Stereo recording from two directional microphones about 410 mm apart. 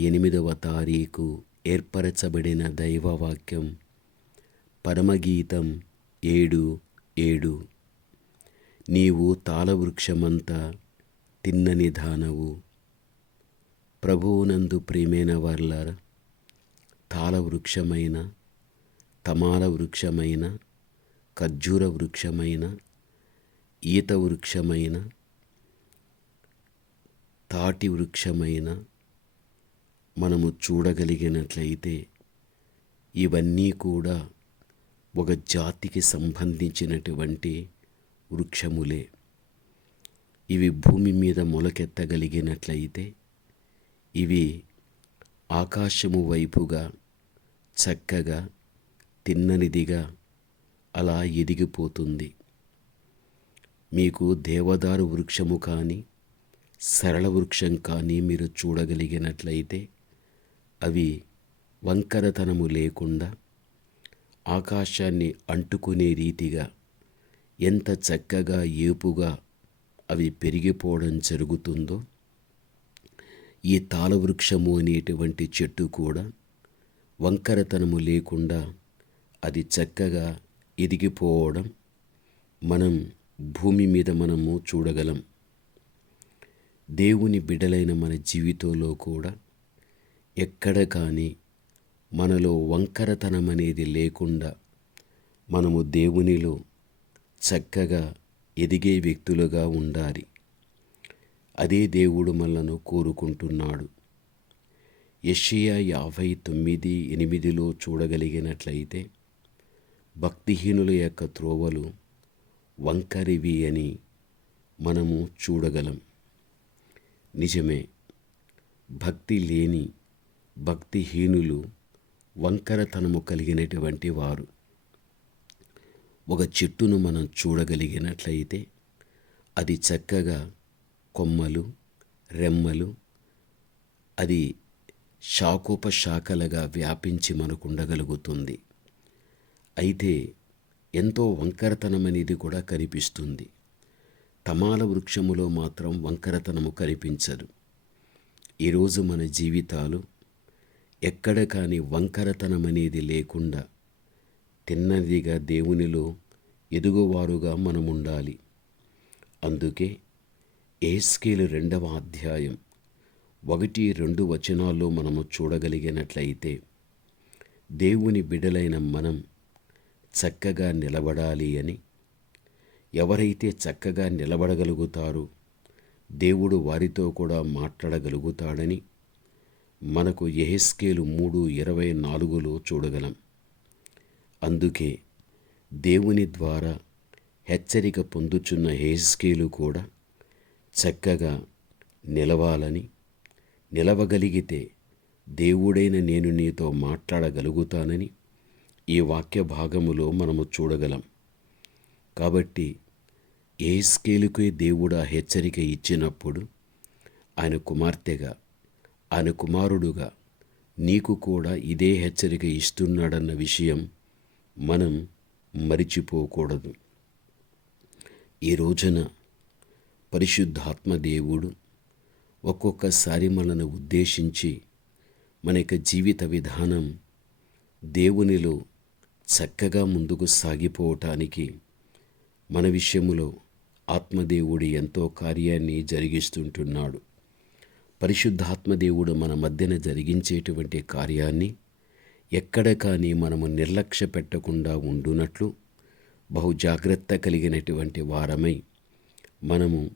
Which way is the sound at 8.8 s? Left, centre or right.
Left.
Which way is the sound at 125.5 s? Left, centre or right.
Left.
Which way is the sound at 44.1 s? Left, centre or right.
Left.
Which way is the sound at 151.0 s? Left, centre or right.
Left.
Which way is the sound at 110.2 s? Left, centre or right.
Left.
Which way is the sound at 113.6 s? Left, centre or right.
Left.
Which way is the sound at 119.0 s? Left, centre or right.
Left.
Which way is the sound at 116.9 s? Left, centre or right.
Left.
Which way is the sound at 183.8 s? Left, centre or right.
Left.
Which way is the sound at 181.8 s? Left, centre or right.
Left.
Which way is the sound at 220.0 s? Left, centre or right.
Left.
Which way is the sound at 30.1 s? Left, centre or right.
Left.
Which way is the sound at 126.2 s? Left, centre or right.
Left.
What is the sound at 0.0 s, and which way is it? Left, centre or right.
Speech, left.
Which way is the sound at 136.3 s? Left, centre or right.
Left.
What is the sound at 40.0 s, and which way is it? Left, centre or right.
Speech, left.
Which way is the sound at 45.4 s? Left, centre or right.
Left.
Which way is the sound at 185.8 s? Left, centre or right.
Left.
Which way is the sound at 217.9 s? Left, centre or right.
Left.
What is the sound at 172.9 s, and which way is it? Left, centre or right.
Speech, left.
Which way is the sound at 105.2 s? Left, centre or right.
Left.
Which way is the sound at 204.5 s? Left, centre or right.
Left.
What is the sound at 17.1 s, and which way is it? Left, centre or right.
Speech, left.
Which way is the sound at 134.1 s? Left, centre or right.
Left.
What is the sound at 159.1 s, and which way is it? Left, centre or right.
Speech, left.